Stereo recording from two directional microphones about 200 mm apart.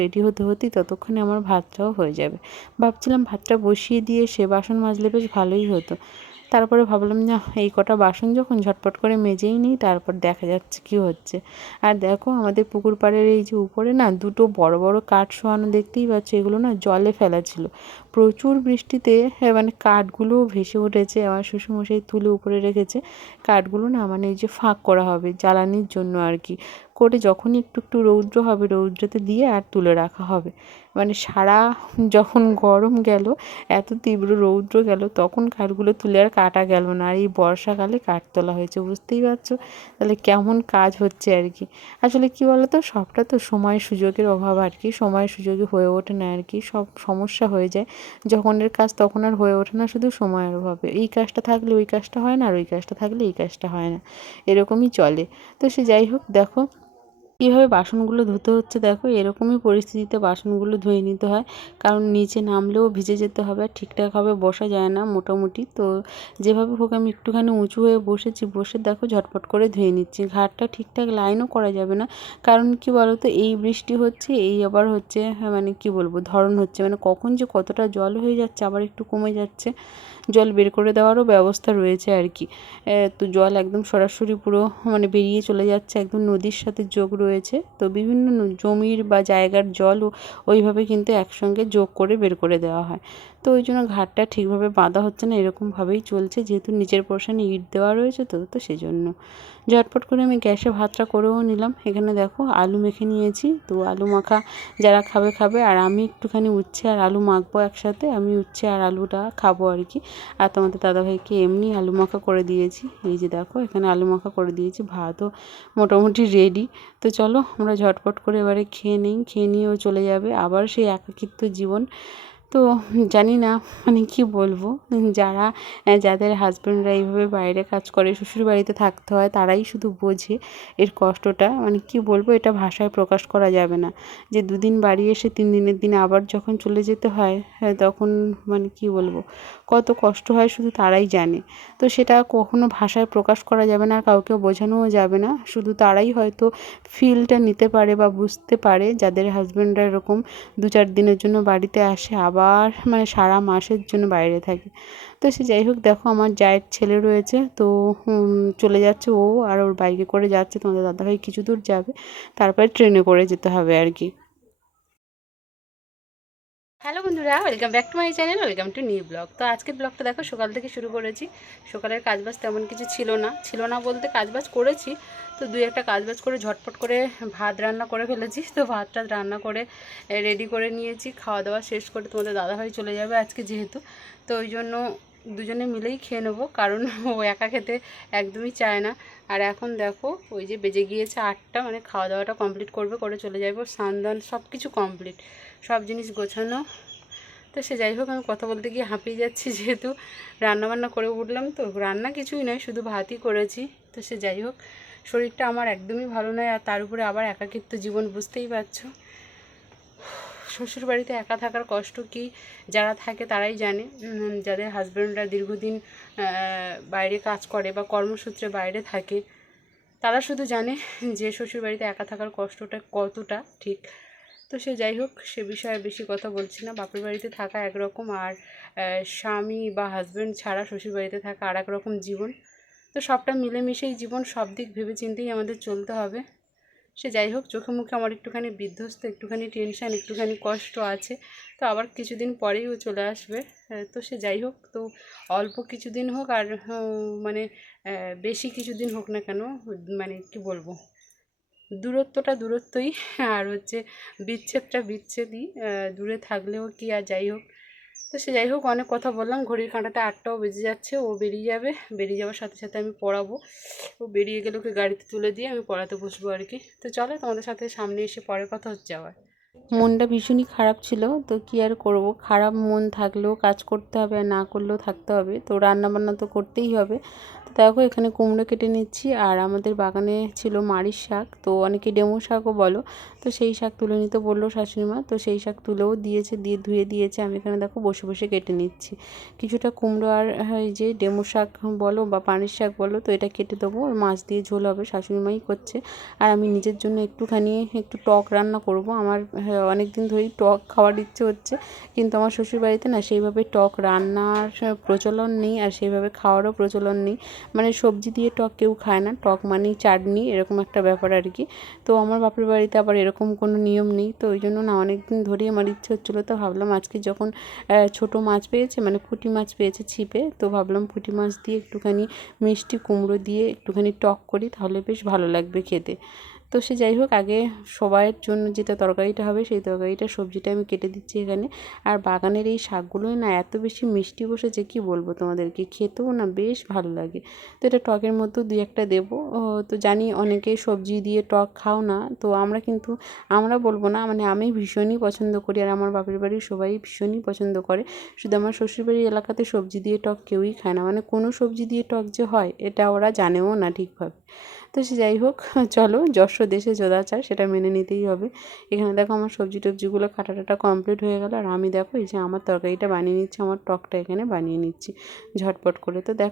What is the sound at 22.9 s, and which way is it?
Speech, 30° right (ahead or behind).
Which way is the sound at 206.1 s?
10° left (ahead or behind).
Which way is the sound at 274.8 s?
25° right (ahead or behind).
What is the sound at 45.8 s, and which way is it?
Speech, 35° right (ahead or behind).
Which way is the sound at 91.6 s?
25° right (ahead or behind).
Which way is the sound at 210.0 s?
10° left (ahead or behind).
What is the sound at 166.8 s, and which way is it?
Speech, 10° left (ahead or behind).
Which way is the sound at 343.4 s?
20° right (ahead or behind).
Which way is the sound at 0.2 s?
30° right (ahead or behind).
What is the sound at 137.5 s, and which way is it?
A woman's voice, 30° right (ahead or behind).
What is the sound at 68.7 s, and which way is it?
Speech, 30° right (ahead or behind).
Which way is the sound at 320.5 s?
20° right (ahead or behind).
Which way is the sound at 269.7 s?
20° right (ahead or behind).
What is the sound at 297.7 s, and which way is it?
Speech, 20° right (ahead or behind).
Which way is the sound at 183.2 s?
5° left (ahead or behind).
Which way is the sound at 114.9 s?
25° right (ahead or behind).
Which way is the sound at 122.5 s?
25° right (ahead or behind).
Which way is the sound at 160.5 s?
30° right (ahead or behind).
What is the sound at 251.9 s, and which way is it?
A woman's voice, 5° left (ahead or behind).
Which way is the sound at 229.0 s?
10° left (ahead or behind).